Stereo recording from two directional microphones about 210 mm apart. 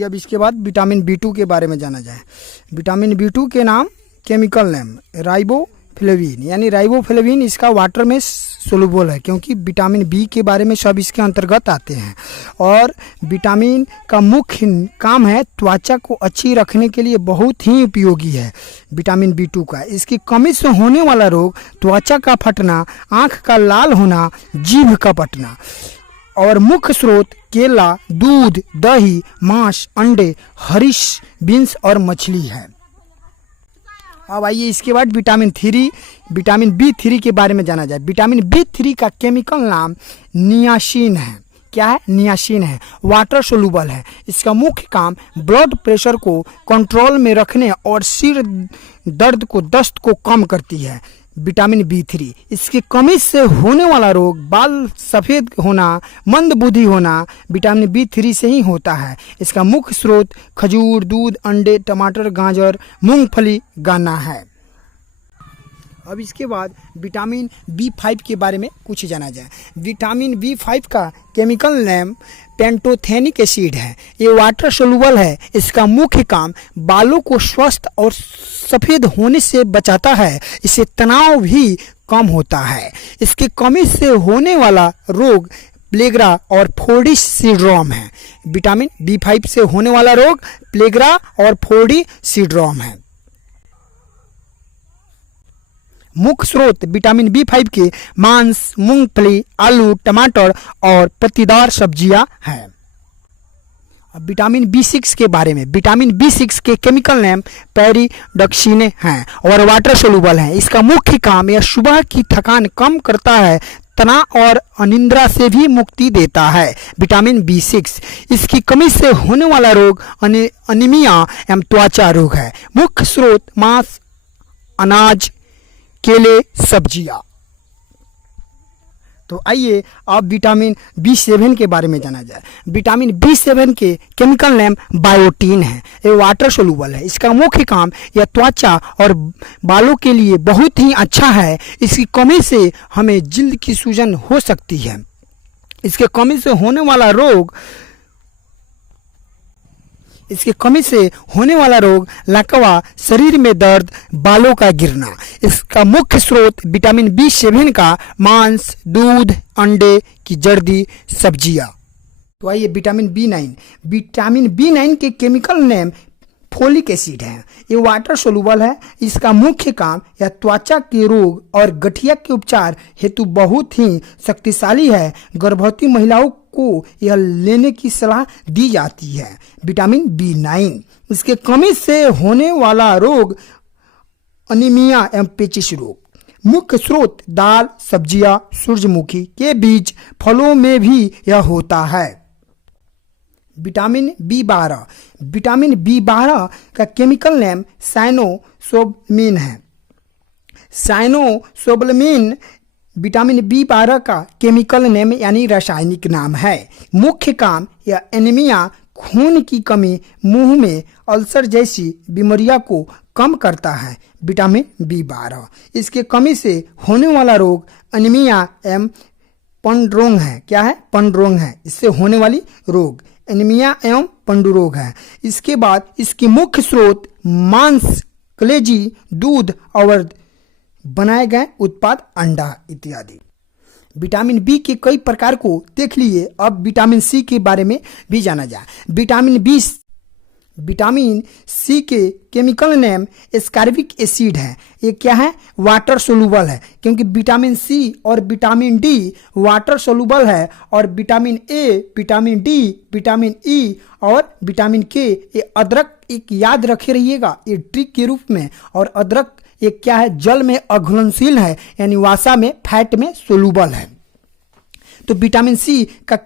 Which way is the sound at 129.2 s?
20° left (ahead or behind).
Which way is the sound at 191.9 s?
15° left (ahead or behind).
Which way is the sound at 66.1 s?
5° left (ahead or behind).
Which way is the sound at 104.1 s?
35° left (ahead or behind).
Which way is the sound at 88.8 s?
40° left (ahead or behind).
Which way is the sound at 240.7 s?
25° left (ahead or behind).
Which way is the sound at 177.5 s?
40° left (ahead or behind).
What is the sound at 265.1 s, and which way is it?
Speech, 40° left (ahead or behind).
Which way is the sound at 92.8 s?
30° left (ahead or behind).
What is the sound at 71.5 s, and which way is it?
A woman's voice, 40° left (ahead or behind).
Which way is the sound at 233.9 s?
25° left (ahead or behind).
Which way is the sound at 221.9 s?
40° left (ahead or behind).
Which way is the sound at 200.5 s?
35° left (ahead or behind).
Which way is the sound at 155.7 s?
45° left (ahead or behind).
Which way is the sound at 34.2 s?
15° left (ahead or behind).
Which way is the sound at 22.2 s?
45° left (ahead or behind).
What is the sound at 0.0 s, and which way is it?
Speech, 20° left (ahead or behind).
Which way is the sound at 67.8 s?
35° left (ahead or behind).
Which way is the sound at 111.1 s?
45° left (ahead or behind).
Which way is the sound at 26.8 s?
45° left (ahead or behind).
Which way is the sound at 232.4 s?
20° left (ahead or behind).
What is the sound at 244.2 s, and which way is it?
A woman's voice, 40° left (ahead or behind).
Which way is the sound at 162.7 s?
45° left (ahead or behind).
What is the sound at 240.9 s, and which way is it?
Speech, 40° left (ahead or behind).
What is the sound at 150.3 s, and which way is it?
Speech, 40° left (ahead or behind).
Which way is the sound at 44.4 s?
30° left (ahead or behind).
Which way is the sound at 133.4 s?
40° left (ahead or behind).